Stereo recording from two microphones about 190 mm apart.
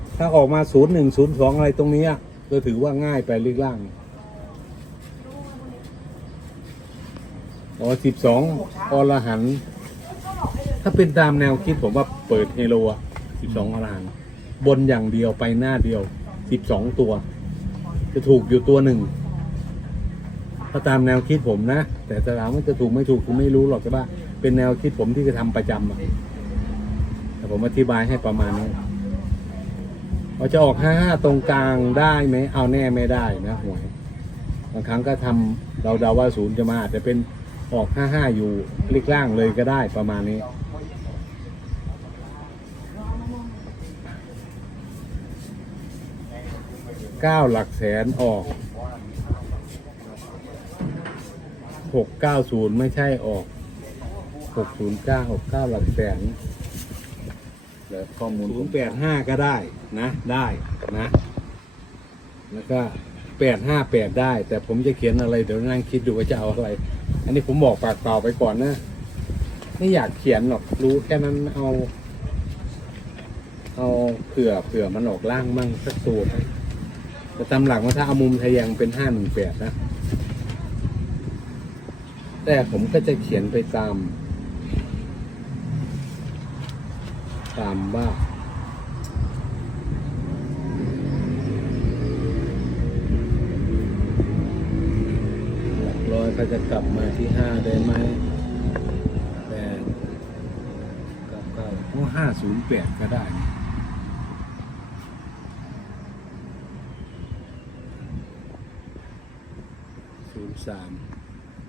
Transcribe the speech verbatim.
ถ้าออกมาศูนย์หนึ่งศูนย์สองอะไรตรงนี้ก็ถือว่าง่ายไปเลขล่างอ๋อสิบสองอรหันต์ถ้าเป็นตามแนวคิดผมว่าเปิดเฮโลอ่ะสิบสองอรหันต์บนอย่างเดียวไปหน้าเดียวสิบสองตัวจะถูกอยู่ตัวหนึ่งถ้าตามแนวคิดผมนะแต่จะถามว่าจะถูกไม่ถูกผมไม่รู้หรอกแต่ว่าเป็นแนวคิดผมที่จะทำประจำอ่ะแต่ผมอธิบายให้ประมาณนี้เราจะออกห้าห้าตรงกลางได้ไหมเอาแน่ไม่ได้นะหวยบางครั้งก็ทำเราเดาว่าศูนย์จะมาอาจจะเป็นออกห้าห้าอยู่เลขล่างเลยก็ได้ประมาณนี้เก้าหลักแสนออกหกเก้าศูนย์ไม่ใช่ออกหกศูนย์เก้าหกเก้าหลักแสนแล้วข้อมูลศูนย์แปดห้าก็ได้นะได้นะแล้วก็แปดห้าแปดได้แต่ผมจะเขียนอะไรเดี๋ยวนั่งคิดดูว่าจะเอาอะไรอันนี้ผมบอกปากเปล่าไปก่อนนะไม่อยากเขียนหรอกรู้แค่นั้นเอาเอาเผื่อเผื่อมันออกล่างมั่งสักตัวแต่ตามหลักว่าถ้าเอามุมทะแยงเป็นห้าหนึ่งแปดนะแต่ผมก็จะเขียนไปตามตามว่าหลักร้อยเขาจะกลับมาที่ห้าได้ไหมแต่กลับก็เพราะห้าศูนย์แปดก็ได้ศูนย์สาม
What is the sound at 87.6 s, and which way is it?
Speech, 5° left (ahead or behind).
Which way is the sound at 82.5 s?
5° left (ahead or behind).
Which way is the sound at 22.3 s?
10° left (ahead or behind).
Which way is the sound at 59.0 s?
15° left (ahead or behind).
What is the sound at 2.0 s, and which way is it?
Speech, centre (ahead or behind).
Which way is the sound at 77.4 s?
Centre (ahead or behind).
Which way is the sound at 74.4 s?
5° left (ahead or behind).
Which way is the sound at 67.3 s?
5° left (ahead or behind).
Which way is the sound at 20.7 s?
10° left (ahead or behind).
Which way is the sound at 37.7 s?
5° left (ahead or behind).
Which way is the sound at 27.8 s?
10° left (ahead or behind).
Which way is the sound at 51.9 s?
10° left (ahead or behind).